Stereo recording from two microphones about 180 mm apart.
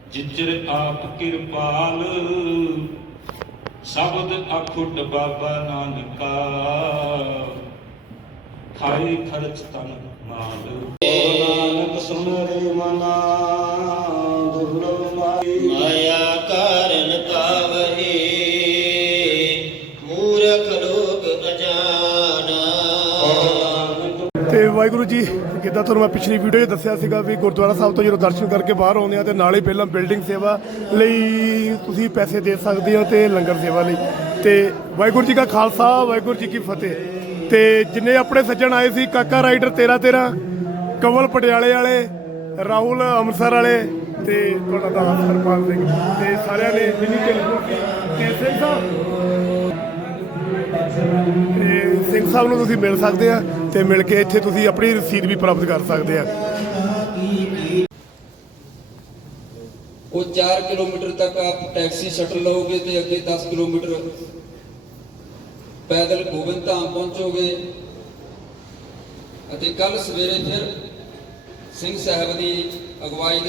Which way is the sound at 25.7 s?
20° right (ahead or behind).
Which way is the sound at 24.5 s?
15° right (ahead or behind).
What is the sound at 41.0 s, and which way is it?
A man's voice, 15° right (ahead or behind).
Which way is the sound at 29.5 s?
25° right (ahead or behind).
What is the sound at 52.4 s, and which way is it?
A man's voice, 5° left (ahead or behind).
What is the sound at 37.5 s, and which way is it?
A man's voice, centre (ahead or behind).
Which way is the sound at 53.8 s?
20° right (ahead or behind).